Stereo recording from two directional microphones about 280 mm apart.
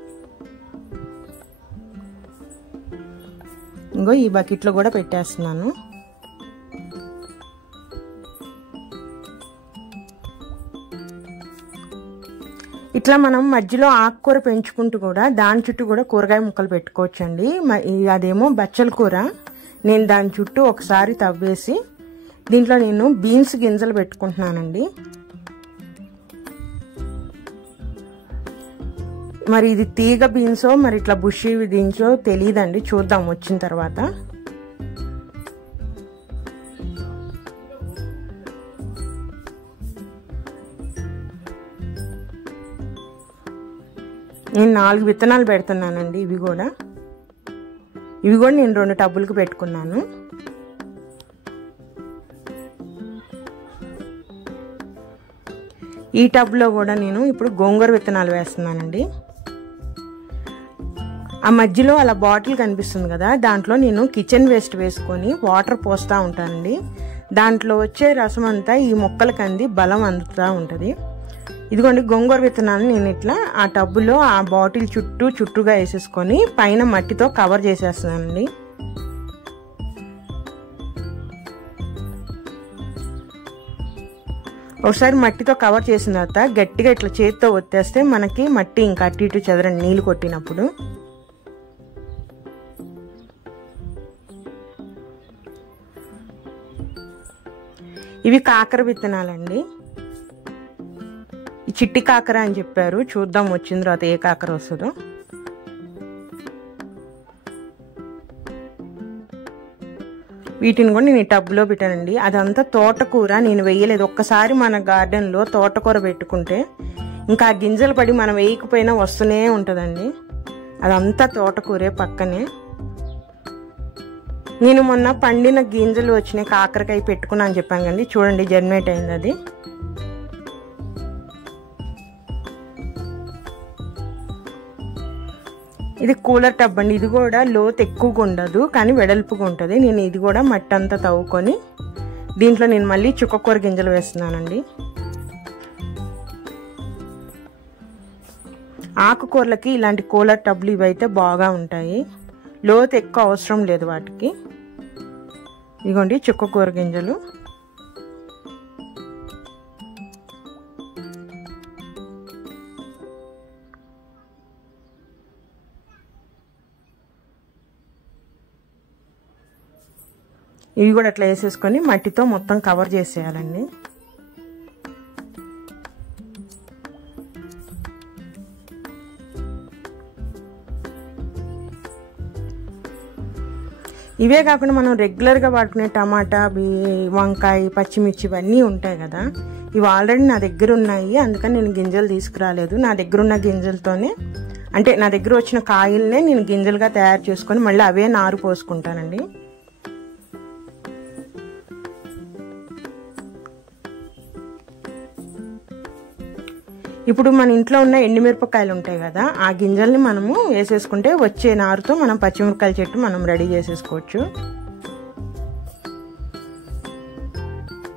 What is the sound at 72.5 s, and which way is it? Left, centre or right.
Speech, right.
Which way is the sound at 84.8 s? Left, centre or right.
Right.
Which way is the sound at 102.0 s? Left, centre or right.
Right.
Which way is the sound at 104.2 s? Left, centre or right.
Right.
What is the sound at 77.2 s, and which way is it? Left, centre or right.
Speech, right.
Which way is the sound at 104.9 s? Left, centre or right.
Centre.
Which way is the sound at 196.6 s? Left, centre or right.
Right.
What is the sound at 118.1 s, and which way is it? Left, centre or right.
Speech, centre.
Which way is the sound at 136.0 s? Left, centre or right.
Right.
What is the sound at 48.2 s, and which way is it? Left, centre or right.
Speech, right.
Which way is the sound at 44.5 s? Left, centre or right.
Right.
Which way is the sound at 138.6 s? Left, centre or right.
Right.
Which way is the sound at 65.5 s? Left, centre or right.
Right.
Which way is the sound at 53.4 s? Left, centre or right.
Centre.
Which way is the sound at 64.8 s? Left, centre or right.
Right.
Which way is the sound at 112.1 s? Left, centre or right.
Right.